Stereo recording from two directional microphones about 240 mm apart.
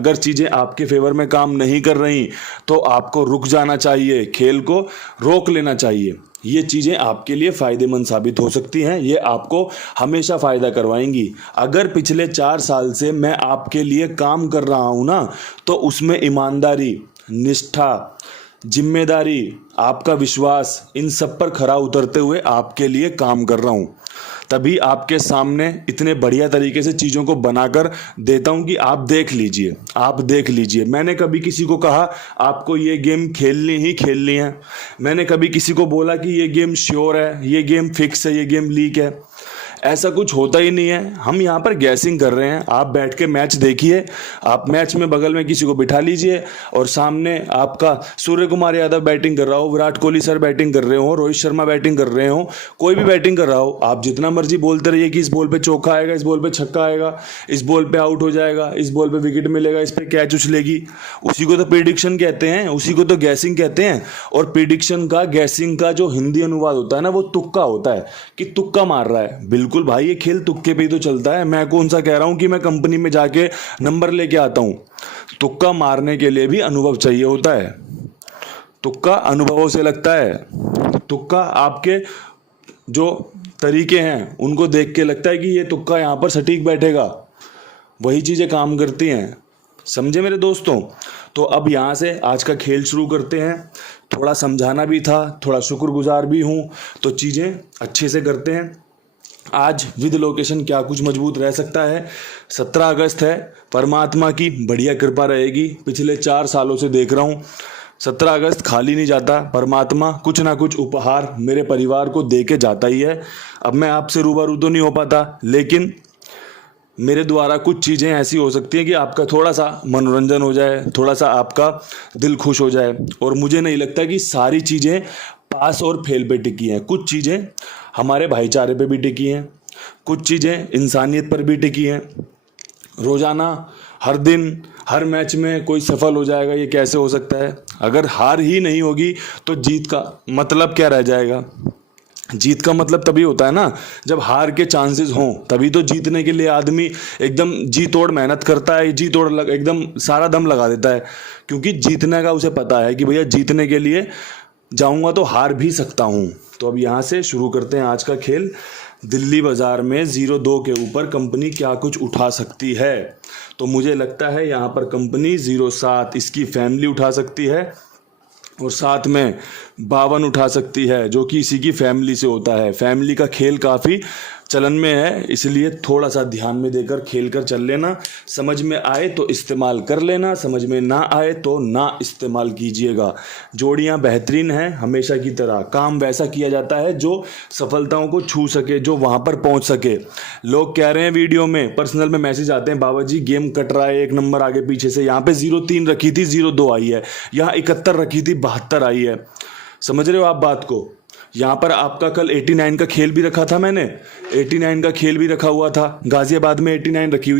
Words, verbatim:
अगर चीजें आपके फेवर में काम नहीं कर रही तो आपको रुक जाना चाहिए, खेल को रोक लेना चाहिए। ये चीज़ें आपके लिए फ़ायदेमंद साबित हो सकती हैं, ये आपको हमेशा फ़ायदा करवाएंगी। अगर पिछले चार साल से मैं आपके लिए काम कर रहा हूँ ना, तो उसमें ईमानदारी, निष्ठा, जिम्मेदारी, आपका विश्वास, इन सब पर खरा उतरते हुए आपके लिए काम कर रहा हूँ। तभी आपके सामने इतने बढ़िया तरीके से चीज़ों को बनाकर देता हूँ कि आप देख लीजिए, आप देख लीजिए। मैंने कभी किसी को कहा आपको ये गेम खेलनी ही खेलनी है? मैंने कभी किसी को बोला कि ये गेम श्योर है, ये गेम फिक्स है, ये गेम लीक है? ऐसा कुछ होता ही नहीं है। हम यहाँ पर गैसिंग कर रहे हैं। आप बैठ के मैच देखिए, आप मैच में बगल में किसी को बिठा लीजिए और सामने आपका सूर्य कुमार यादव बैटिंग कर रहा हो, विराट कोहली सर बैटिंग कर रहे हो, रोहित शर्मा बैटिंग कर रहे हो, कोई भी बैटिंग कर रहा हो, आप जितना मर्जी बोलते रहिए कि इस बॉल पे चौका आएगा, इस बॉल पे छक्का आएगा, इस बॉल पे आउट हो जाएगा, इस बॉल पे विकेट मिलेगा, इस पे कैच उछलेगी। उसी को तो प्रेडिक्शन कहते हैं, उसी को तो गैसिंग कहते हैं। और प्रेडिक्शन का, गैसिंग का जो हिंदी अनुवाद होता है ना, वो तुक्का होता है कि तुक्का मार रहा है। बिल्कुल भाई, ये खेल तुक्के पे ही तो चलता है। मैं कौन सा कह रहा हूं कि मैं कंपनी में जाके नंबर लेके आता हूं। तुक्का मारने के लिए भी अनुभव चाहिए होता है। तुक्का अनुभवों से लगता है। तुक्का आपके जो तरीके हैं उनको देख के लगता है कि ये तुक्का यहां पर सटीक बैठेगा, वही चीजें काम करती हैं। समझे मेरे दोस्तों? तो अब यहाँ से आज का खेल शुरू करते हैं। थोड़ा समझाना भी था, थोड़ा शुक्रगुजार भी हूँ, तो चीज़ें अच्छे से करते हैं। आज विद लोकेशन क्या कुछ मजबूत रह सकता है। सत्रह अगस्त है, परमात्मा की बढ़िया कृपा रहेगी। पिछले चार सालों से देख रहा हूँ सत्रह अगस्त खाली नहीं जाता, परमात्मा कुछ ना कुछ उपहार मेरे परिवार को दे के जाता ही है। अब मैं आपसे रूबरू तो नहीं हो पाता, लेकिन मेरे द्वारा कुछ चीज़ें ऐसी हो सकती हैं कि आपका थोड़ा सा मनोरंजन हो जाए, थोड़ा सा आपका दिल खुश हो जाए। और मुझे नहीं लगता कि सारी चीज़ें पास और फेल पे टिकी हैं। कुछ चीज़ें हमारे भाईचारे पे भी टिकी हैं, कुछ चीज़ें इंसानियत पर भी टिकी हैं। रोज़ाना, हर दिन, हर मैच में कोई सफल हो जाएगा, ये कैसे हो सकता है? अगर हार ही नहीं होगी तो जीत का मतलब क्या रह जाएगा? जीत का मतलब तभी होता है ना जब हार के चांसेस हों, तभी तो जीतने के लिए आदमी एकदम जी तोड़ मेहनत करता है, जी तोड़ लग, एकदम सारा दम लगा देता है, क्योंकि जीतने का उसे पता है कि भैया जीतने के लिए जाऊंगा तो हार भी सकता हूं। तो अब यहां से शुरू करते हैं आज का खेल। दिल्ली बाजार में जीरो दो के ऊपर कंपनी क्या कुछ उठा सकती है? तो मुझे लगता है यहां पर कंपनी जीरो सात इसकी फैमिली उठा सकती है और साथ में बावन उठा सकती है, जो कि इसी की फैमिली से होता है। फैमिली का खेल काफ़ी चलन में है, इसलिए थोड़ा सा ध्यान में देकर खेल कर चल लेना। समझ में आए तो इस्तेमाल कर लेना, समझ में ना आए तो ना इस्तेमाल कीजिएगा। जोड़ियां बेहतरीन हैं हमेशा की तरह। काम वैसा किया जाता है जो सफलताओं को छू सके, जो वहां पर पहुंच सके। लोग कह रहे हैं वीडियो में, पर्सनल में मैसेज आते हैं, बाबा जी गेम कट रहा है, एक नंबर आगे पीछे से, यहाँ पे जीरो तीन रखी थी जीरो दो आई है, यहाँ इकहत्तर रखी थी बहत्तर आई है। समझ रहे हो आप बात को? यहाँ पर आपका कल नवासी का खेल भी रखा था मैंने, नवासी का खेल भी रखा हुआ था, गाजियाबाद में नवासी रखी हुई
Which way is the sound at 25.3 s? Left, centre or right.
Right.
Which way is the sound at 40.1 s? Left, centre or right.
Right.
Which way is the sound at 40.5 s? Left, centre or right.
Right.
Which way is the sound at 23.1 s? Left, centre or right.
Right.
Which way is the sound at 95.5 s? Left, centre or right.
Centre.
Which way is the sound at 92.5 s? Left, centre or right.
Right.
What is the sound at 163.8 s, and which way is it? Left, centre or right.
A man's voice, right.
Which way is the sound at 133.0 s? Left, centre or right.
Right.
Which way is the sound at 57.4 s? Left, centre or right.
Right.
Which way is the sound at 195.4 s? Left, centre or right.
Right.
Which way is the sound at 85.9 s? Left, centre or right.
Right.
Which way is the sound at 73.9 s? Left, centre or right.
Right.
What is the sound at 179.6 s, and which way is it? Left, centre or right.
Speech, centre.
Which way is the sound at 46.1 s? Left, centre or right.
Right.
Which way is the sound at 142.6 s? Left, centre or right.
Right.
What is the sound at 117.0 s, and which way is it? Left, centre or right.
A man's voice, right.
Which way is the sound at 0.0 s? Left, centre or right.
Right.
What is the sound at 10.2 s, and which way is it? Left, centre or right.
Speech, centre.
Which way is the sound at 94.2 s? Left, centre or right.
Right.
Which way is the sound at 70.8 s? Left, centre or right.
Right.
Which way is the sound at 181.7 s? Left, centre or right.
Right.